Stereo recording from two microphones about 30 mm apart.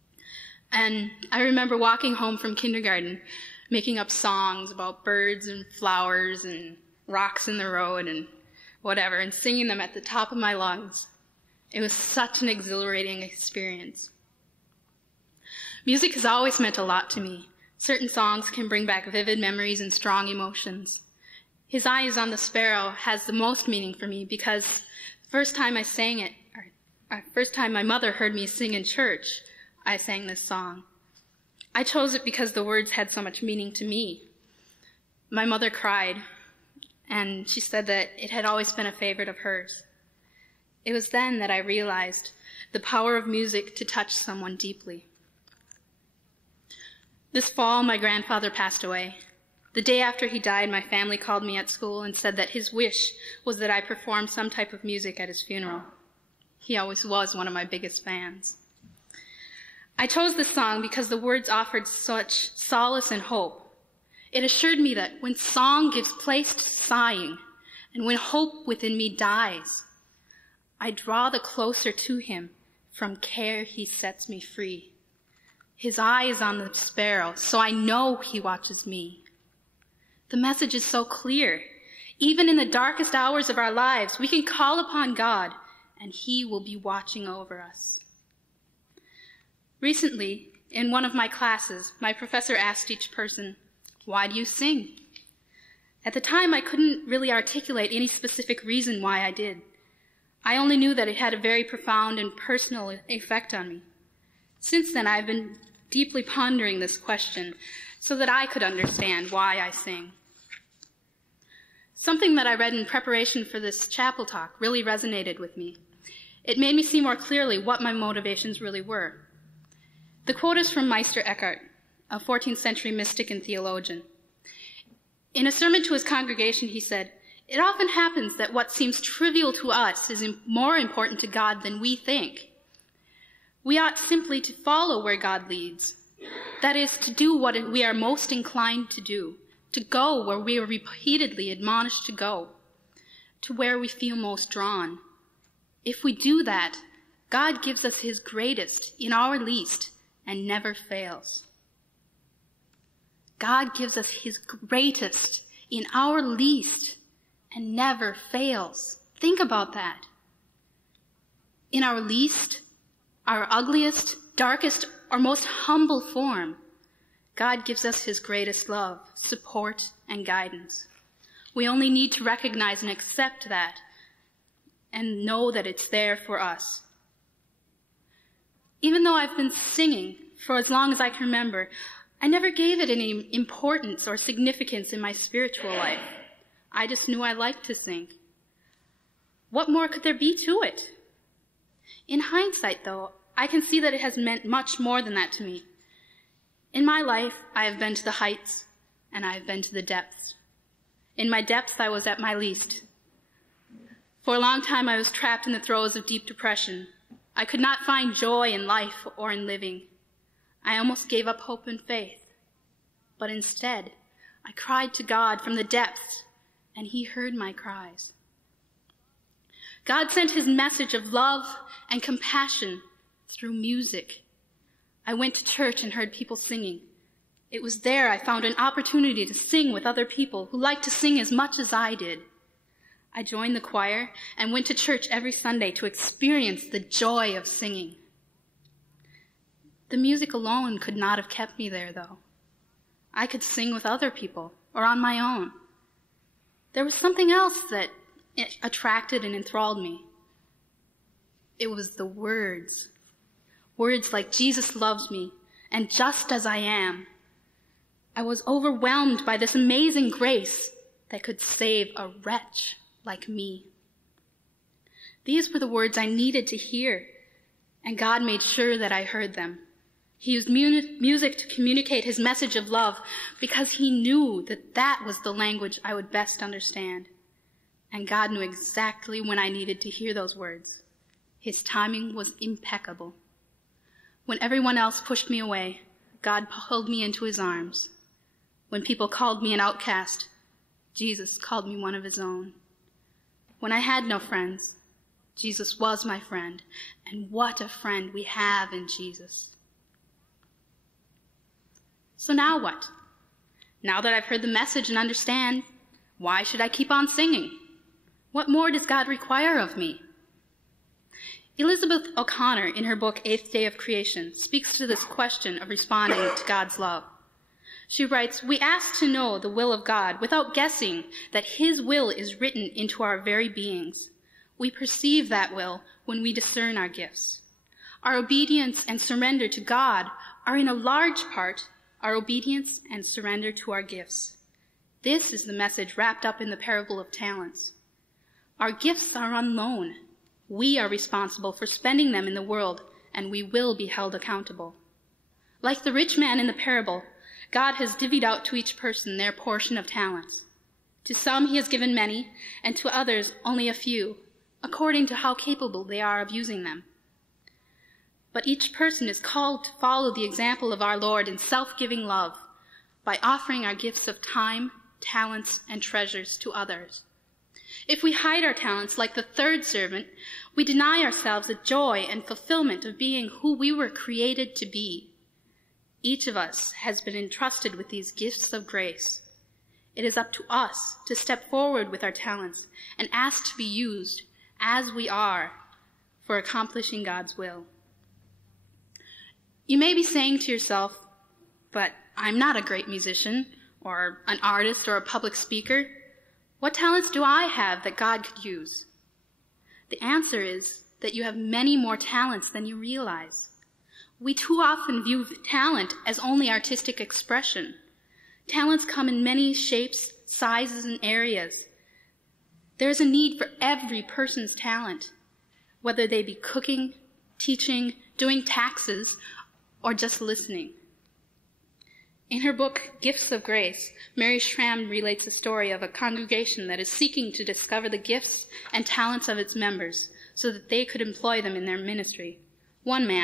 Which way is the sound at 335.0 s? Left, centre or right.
Left.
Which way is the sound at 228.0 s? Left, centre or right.
Left.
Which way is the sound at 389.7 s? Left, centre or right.
Left.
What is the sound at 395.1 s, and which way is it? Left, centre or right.
A woman's voice, left.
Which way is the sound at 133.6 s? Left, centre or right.
Left.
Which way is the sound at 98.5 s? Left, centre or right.
Left.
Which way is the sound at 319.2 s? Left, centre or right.
Left.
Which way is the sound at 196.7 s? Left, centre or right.
Left.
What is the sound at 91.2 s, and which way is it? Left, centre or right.
A woman's voice, left.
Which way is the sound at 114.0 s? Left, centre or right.
Left.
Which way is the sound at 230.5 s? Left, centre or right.
Left.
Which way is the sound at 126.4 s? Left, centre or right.
Left.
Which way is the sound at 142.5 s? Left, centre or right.
Left.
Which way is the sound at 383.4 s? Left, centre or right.
Left.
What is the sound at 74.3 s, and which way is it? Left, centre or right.
A woman's voice, left.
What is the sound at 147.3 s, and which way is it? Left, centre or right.
Speech, left.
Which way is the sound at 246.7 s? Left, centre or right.
Left.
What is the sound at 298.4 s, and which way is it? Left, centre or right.
A woman's voice, left.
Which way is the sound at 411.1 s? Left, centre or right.
Left.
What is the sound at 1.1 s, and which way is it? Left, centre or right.
Speech, left.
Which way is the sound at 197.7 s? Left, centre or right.
Left.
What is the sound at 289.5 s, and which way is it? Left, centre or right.
A woman's voice, left.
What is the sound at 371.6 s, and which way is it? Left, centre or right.
A woman's voice, left.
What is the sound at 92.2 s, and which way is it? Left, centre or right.
A woman's voice, left.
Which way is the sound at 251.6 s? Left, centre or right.
Left.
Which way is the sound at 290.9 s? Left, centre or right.
Left.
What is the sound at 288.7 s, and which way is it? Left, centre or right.
Speech, left.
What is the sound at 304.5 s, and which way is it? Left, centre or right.
A woman's voice, left.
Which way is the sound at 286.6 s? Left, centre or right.
Left.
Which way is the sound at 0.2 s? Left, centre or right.
Left.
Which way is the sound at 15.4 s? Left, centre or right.
Left.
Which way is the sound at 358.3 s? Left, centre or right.
Left.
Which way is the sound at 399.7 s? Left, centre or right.
Left.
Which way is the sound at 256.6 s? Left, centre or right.
Left.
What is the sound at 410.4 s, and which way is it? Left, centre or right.
A woman's voice, left.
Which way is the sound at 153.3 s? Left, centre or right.
Left.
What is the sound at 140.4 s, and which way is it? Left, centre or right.
Speech, left.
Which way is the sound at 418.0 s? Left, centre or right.
Left.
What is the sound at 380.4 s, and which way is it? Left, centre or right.
A woman's voice, left.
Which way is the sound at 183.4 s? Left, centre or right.
Left.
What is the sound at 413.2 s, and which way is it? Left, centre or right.
A woman's voice, left.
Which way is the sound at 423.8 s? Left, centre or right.
Left.